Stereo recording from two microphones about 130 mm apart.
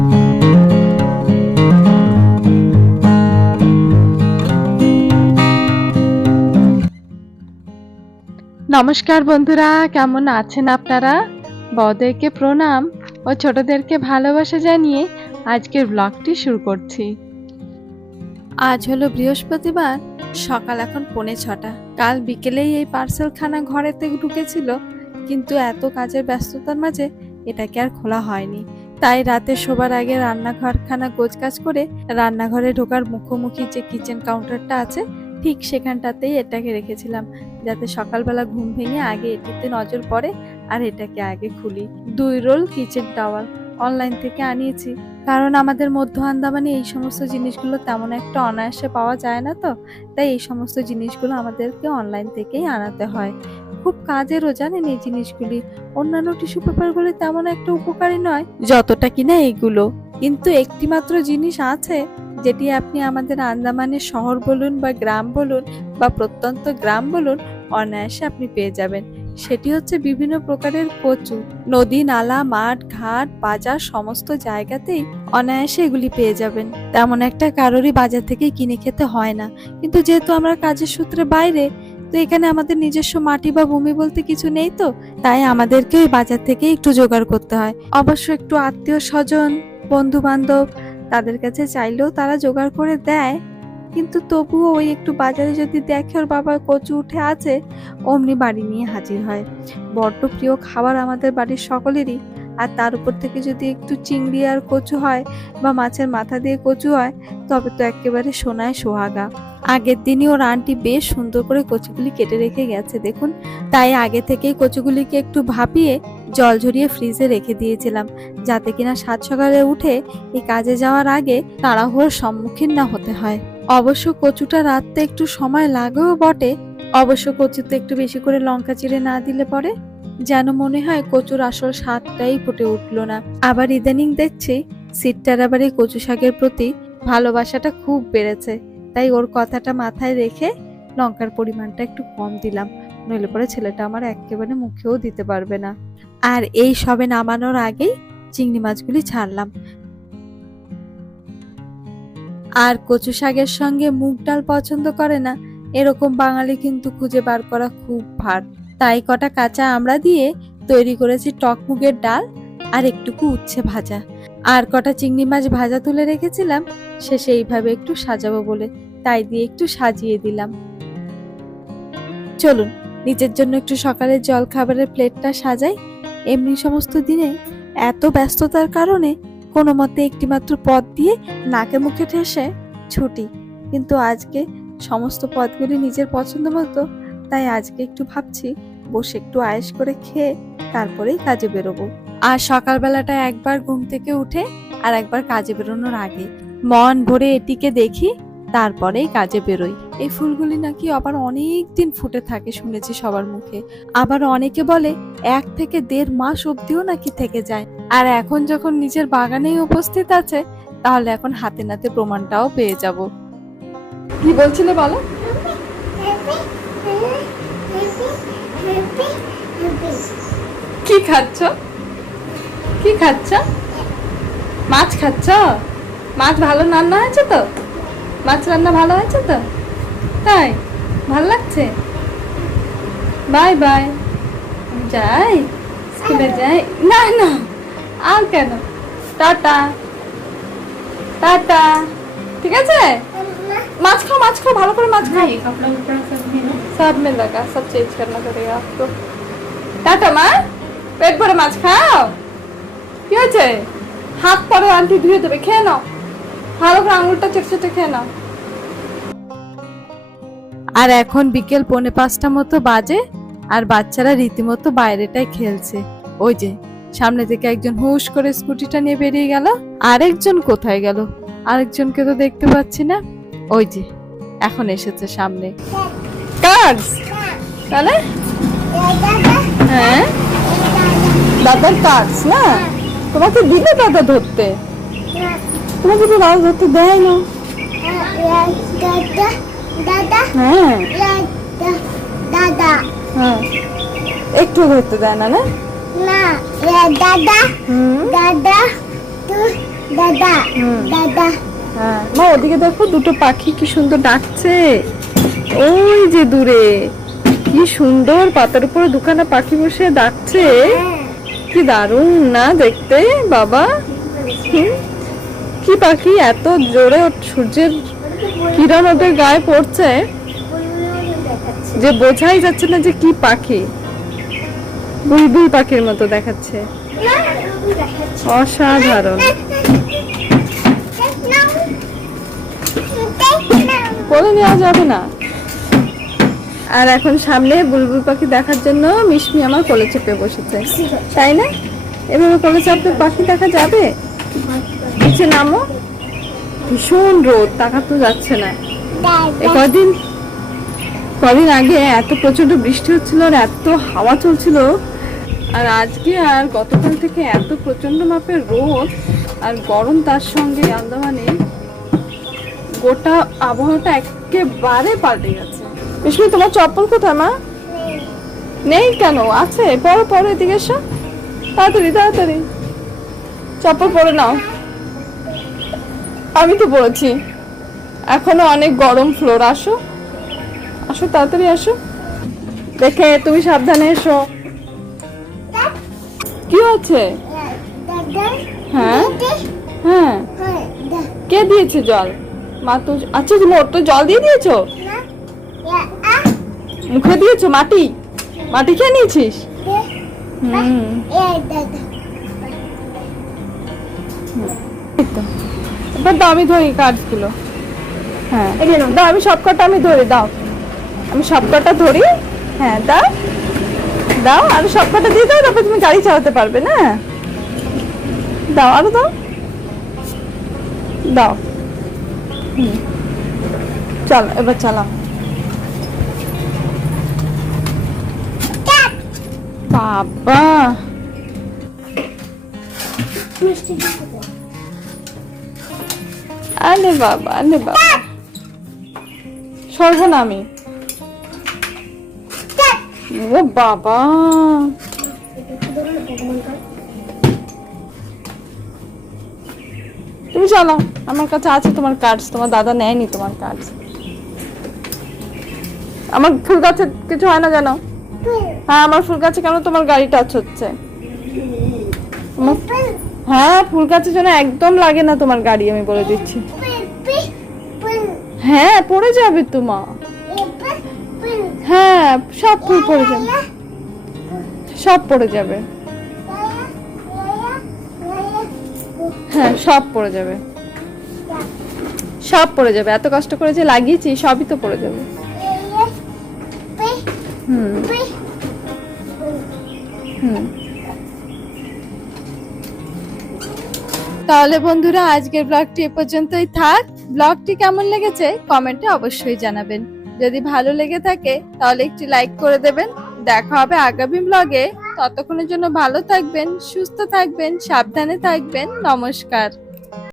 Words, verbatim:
নমস্কার বন্ধুরা, কেমন আছেন আপনারা? বড়দেরকে প্রণাম ও ছোটদেরকে ভালোবাসা জানিয়ে আজকের ব্লগটি শুরু করছি। আজ হলো বৃহস্পতিবার, সকাল এখন পৌনে ছটা। কাল বিকেলেই এই পার্সেলখানা ঘরেতে ঢুকেছিল, কিন্তু এত কাজের ব্যস্ততার মাঝে এটাকে আর খোলা হয়নি। তাই রাতে শোবার আগে রান্নাঘরখানা গোছগাছ করে রান্নাঘরে ঢোকার মুখোমুখি যে কিচেন কাউন্টারটা আছে ঠিক সেখানটাতেই এটাকে রেখেছিলাম, যাতে সকালবেলা ঘুম ভেঙে আগে এটিতে নজর পড়ে আর এটাকে আগে খুলি। দুই রোল কিচেন টাওয়াল অনলাইন থেকে আনিয়েছি, কারণ আমাদের মধ্য আন্দামানে এই সমস্ত জিনিসগুলো তেমন একটা অনায়াসে পাওয়া যায় না, তো তাই এই সমস্ত জিনিসগুলো আমাদেরকে অনলাইন থেকেই আনাতে হয়। খুব কাজেরও জানেন এই জিনিসগুলি। অন্যান্য টিস্যু পেপারগুলি তেমন একটা উপকারী নয় যতটা কিনা এইগুলো, কিন্তু একটি মাত্র জিনিস আছে যেটি আপনি আমাদের আন্দামানের শহর বলুন বা গ্রাম বলুন বা প্রত্যন্ত গ্রাম বলুন অনায়াসে আপনি পেয়ে যাবেন। সেটি হচ্ছে বিভিন্ন প্রকারের কচু। নদী, নালা, মাঠ, ঘাট, বাজার সমস্ত জায়গাতেই অনায়াসে এগুলি পেয়ে যাবেন। তেমন একটা কারোরই বাজার থেকে কিনে খেতে হয় না, কিন্তু যেহেতু আমরা কাজের সূত্রে বাইরে, তো এখানে আমাদের নিজস্ব মাটি বা ভূমি বলতে কিছু নেই, তো তাই আমাদেরকে ওই বাজার থেকে একটু জোগাড় করতে হয়। অবশ্য একটু আত্মীয় স্বজন, বন্ধু বান্ধব তাদের কাছে চাইলেও তারা জোগাড় করে দেয়, কিন্তু তবুও ওই একটু বাজারে যদি দেখে ওর বাবার কচু উঠে আছে, অমনি বাড়ি নিয়ে হাজির হয়। বড্ড প্রিয় খাবার আমাদের বাড়ির সকলেরই, আর তার উপর থেকে যদি একটু চিংড়ি আর কচু হয় বা মাছের মাথা দিয়ে কচু হয়, তবে তো একেবারে সোনায় সোহাগা। আগের দিনই ওর আন্টি বেশ সুন্দর করে কচুগুলি কেটে রেখে গেছে দেখুন, তাই আগে থেকেই কচুগুলিকে একটু ভাপিয়ে জল ঝরিয়ে ফ্রিজে রেখে দিয়েছিলাম, যাতে কিনা সাত সকালে উঠে এই কাজে যাওয়ার আগে তাড়াহুড়োর সম্মুখীন না হতে হয়। অবশ্য কচুটা রাততে একটু সময় লাগেও বটে। অবশ্য কচুতে একটু বেশি করে লঙ্কা চিড়ে না দিলে পরে যেন মনে হয় কচুর আসল স্বাদটাই ফুটে উঠলো না। আবার ইদানিং দেখছি সিটটার আবার এই কচু শাকের প্রতি ভালোবাসাটা খুব বেড়েছে, তাই ওর কথাটা মাথায় রেখে লঙ্কার পরিমাণটা একটু কম দিলাম, নইলে পরে ছেলেটা আমার একেবারে মুখেও দিতে পারবে না। আর এই সবে নামানোর আগেই চিংড়ি মাছগুলি ছাড়লাম। আর কচু শাকের সঙ্গে মুগ ডাল পছন্দ করে না এরকম বাঙালি কিন্তু খুঁজে বার করা খুব ভার। তাই কটা কাঁচা আমড়া দিয়ে তৈরি করেছি টক মুগের ডাল আর একটুকু উচ্ছে ভাজা, আর কটা চিংড়ি মাছ ভাজা তুলে রেখেছিলাম শেষে এইভাবে একটু সাজাবো বলে, তাই দিয়ে একটু সাজিয়ে দিলাম। চলুন নিজের জন্য একটু সকালের জল খাবারের প্লেটটা সাজাই। এমনি সমস্ত দিনে এত ব্যস্ততার কারণে কোনো মতে একটি মাত্র পদ দিয়ে নাকে মুখে ঠেসে ছুটি, কিন্তু আজকে সমস্ত পদগুলি নিজের পছন্দ মতো, তাই আজকে একটু ভাবছি বসে একটু আয়েশ করে খেয়ে তারপরেই কাজে বেরোবো। আর সকালবেলাটা একবার ঘুম থেকে উঠে আর একবার কাজে বেরোনোর আগে মন ভরে এটিকে দেখি, তারপরেই কাজে বেরোই। এই ফুলগুলি নাকি আবার অনেক দিন ফুটে থাকে শুনেছি সবার মুখে, আবার অনেকে বলে এক থেকে দেড় মাস অব্দিও নাকি থেকে যায়। আর এখন যখন নিজের বাগানেই উপস্থিত আছে, তাহলে এখন হাতে নাতে প্রমাণটাও পেয়ে যাব। কি বলছিলে বলো? কি খাচ্ছ? কি খাচ্ছ? মাছ খাচ্ছ? মাছ ভালো রান্না হয়েছে তো? মাছ রান্না ভালো হয়েছে তো? তাই ভালো লাগছে? Bye bye. যাই স্কুলে যাই। না না আর কেন, টাটা টাটা। ঠিক আছে, মাছ খাও মাছ খাও ভালো করে মাছ খাও। সব में लगा, सब चेंज करना पड़ेगा आपको। টাটা মা, পেট ভরে মাছ খাও। কি হয়েছে? হাত পরে আন্টি ধুয়ে দেবে, খেয়ে নাও ভালো করে, আঙুলটা চেটে চেটে খেয়ে নাও। আর এখন বিকেল পৌনে পাঁচটা মতো বাজে, আর বাচ্চারা রীতিমতো বাইরেটায় খেলছে। ওই যে সামনে থেকে একজন হুশ করে স্কুটিটা নিয়ে বেরিয়ে গেল, আরেকজন কোথায় গেল? আরেকজনকে তো দেখতে পাচ্ছি না। ওই যে এখন এসেছে সামনে। কার্স তাহলে হ্যাঁ দাদার কার্স না? তোমাকে দিবে দাদা ধরতে? তোমাকে তো দাদা ধরতে দেয় না। হ্যাঁ দাদা হ্যাঁ একটু ধরতে দেয় না? না দাদা দাদা দাদা দাদা। হ্যাঁ মা ওদিকে দেখো, দুটো পাখি কি সুন্দর ডাকছে। ওই যে দূরে কি সুন্দর পাতার উপরে দুখানা পাখি বসে ডাকছে, কি দারুণ না দেখতে বাবা। কি পাখি, এত জোরে সূর্যের কিরণ ওদের গায়ে পড়ছে যে বোঝাই যাচ্ছে না যে কি পাখি। বুলবুল পাখির মতো দেখাচ্ছে, অসাধারণ। বলে নেওয়া যাবে না। আর এখন সামনে বুলবুল পাখি দেখার জন্য মিশমি আমার কোলে চেপে বসেছে, তাই না? এভাবে কোলে চাপলে পাখি দেখা যাবে? নিচে নামো, ভীষণ রোদ, টাকা তো যাচ্ছে না। কদিন কদিন আগে এত প্রচন্ড বৃষ্টি হচ্ছিল আর এত হাওয়া চলছিল, আর আজকে আর গতকাল থেকে এত প্রচন্ড মাপের রোদ আর গরম, তার সঙ্গে আন্দামানে গোটা আবহাওয়াটা একেবারে পাল্টে গেছে। বিষ্ণু তোমার চপ্পল কোথায় মা? নেই কেন? আছে, পরো পরো, এদিকে এসো, তাড়াতাড়ি তাড়াতাড়ি চপ্পল পরে নাও। আমি তো বলেছি এখনো অনেক গরম ফ্লোর, আসো আসো তাড়াতাড়ি আসো। দেখে তুমি সাবধানে এসো। কি হচ্ছে? হ্যাঁ হ্যাঁ কে দিয়েছে জল? মা তো। আচ্ছা তুমি ওর তো জল দিয়ে দিয়েছো? মুখে দিয়েছো? মাটি মাটি খেয়ে নিয়েছিস? এবার দাও, আমি ধরি কার্ডস গুলো। হ্যাঁ দাও, আমি সব কটা আমি ধরি, দাও আমি সব কটা ধরি। হ্যাঁ দাও দাও, আর সব কটা দিয়ে দাও, তারপর তুমি গাড়ি চালাতে পারবে না। দাও আরো দাও দাও। হুম চলো এবার চালাও। বাবা আরে বাবা আরে বাবা, সরবো না আমি। ও বাবা তুমি চলো, আমার কাছে আছে তোমার কার্ডস, তোমার দাদা নেয়নি তোমার কার্ডস। আমার ফুল গাছে কিছু হয় না জানো? হ্যাঁ আমার ফুল গাছে কেন তোমার গাড়ি টাচ হচ্ছে? হ্যাঁ ফুল গাছে যেন একদম লাগে না তোমার গাড়ি, আমি বলে দিচ্ছি। হ্যাঁ পড়ে যাবে তোমার। হ্যাঁ সব ফুল পড়ে যাবে, সব পড়ে যাবে। হ্যাঁ সব পড়ে যাবে, সব পড়ে যাবে। এত কষ্ট করে যে লাগিয়েছি সবই তো পড়ে যাবে। হুম হুম তাহলে বন্ধুরা আজকের ব্লগটি এ পর্যন্তই থাক। ব্লগটি কেমন লেগেছে কমেন্টে অবশ্যই জানাবেন। যদি ভালো লেগে থাকে তাহলে একটি লাইক করে দেবেন। দেখা হবে আগামী ব্লগে, ততক্ষণের জন্য ভালো থাকবেন, সুস্থ থাকবেন, সাবধানে থাকবেন। নমস্কার।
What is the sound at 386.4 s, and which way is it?
Speech, 15° right (ahead or behind).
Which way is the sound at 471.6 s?
10° right (ahead or behind).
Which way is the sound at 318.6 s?
5° right (ahead or behind).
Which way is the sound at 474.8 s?
Centre (ahead or behind).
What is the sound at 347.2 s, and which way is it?
A woman's voice, 15° left (ahead or behind).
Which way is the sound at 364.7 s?
25° left (ahead or behind).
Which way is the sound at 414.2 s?
5° right (ahead or behind).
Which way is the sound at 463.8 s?
10° right (ahead or behind).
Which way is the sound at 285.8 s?
15° right (ahead or behind).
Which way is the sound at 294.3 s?
20° right (ahead or behind).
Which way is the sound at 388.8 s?
5° right (ahead or behind).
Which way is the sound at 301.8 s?
15° right (ahead or behind).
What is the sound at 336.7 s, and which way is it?
A woman's voice, 20° left (ahead or behind).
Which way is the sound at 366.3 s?
5° right (ahead or behind).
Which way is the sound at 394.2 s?
5° right (ahead or behind).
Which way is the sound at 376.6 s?
5° right (ahead or behind).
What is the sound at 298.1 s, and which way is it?
A child's voice, 10° left (ahead or behind).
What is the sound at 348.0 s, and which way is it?
A woman's voice, 10° left (ahead or behind).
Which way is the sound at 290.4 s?
20° right (ahead or behind).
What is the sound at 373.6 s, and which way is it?
A woman's voice, 10° right (ahead or behind).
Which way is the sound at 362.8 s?
5° left (ahead or behind).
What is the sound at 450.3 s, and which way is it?
Speech, 5° right (ahead or behind).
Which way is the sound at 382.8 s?
15° right (ahead or behind).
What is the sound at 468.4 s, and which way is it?
A woman's voice, 10° right (ahead or behind).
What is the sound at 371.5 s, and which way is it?
A woman's voice, 5° right (ahead or behind).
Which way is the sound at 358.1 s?
5° left (ahead or behind).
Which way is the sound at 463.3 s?
15° right (ahead or behind).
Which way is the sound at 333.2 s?
Centre (ahead or behind).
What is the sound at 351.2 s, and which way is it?
A woman's voice, 5° left (ahead or behind).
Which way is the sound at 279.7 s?
5° right (ahead or behind).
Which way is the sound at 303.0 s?
5° right (ahead or behind).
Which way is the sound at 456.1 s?
Centre (ahead or behind).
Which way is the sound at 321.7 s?
5° left (ahead or behind).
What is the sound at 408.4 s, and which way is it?
A woman's voice, 10° right (ahead or behind).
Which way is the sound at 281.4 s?
25° right (ahead or behind).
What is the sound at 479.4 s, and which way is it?
A woman's voice, 10° right (ahead or behind).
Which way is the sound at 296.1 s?
10° left (ahead or behind).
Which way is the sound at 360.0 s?
5° left (ahead or behind).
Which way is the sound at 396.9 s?
5° right (ahead or behind).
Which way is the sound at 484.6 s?
20° left (ahead or behind).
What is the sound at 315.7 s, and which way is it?
Speech, 5° left (ahead or behind).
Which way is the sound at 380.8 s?
5° right (ahead or behind).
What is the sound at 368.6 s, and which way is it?
Speech, centre (ahead or behind).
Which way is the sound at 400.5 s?
5° left (ahead or behind).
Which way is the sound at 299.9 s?
15° left (ahead or behind).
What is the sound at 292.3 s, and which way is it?
A child's voice, centre (ahead or behind).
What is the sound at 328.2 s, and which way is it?
A woman's voice, 10° left (ahead or behind).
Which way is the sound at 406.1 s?
10° right (ahead or behind).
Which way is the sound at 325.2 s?
5° left (ahead or behind).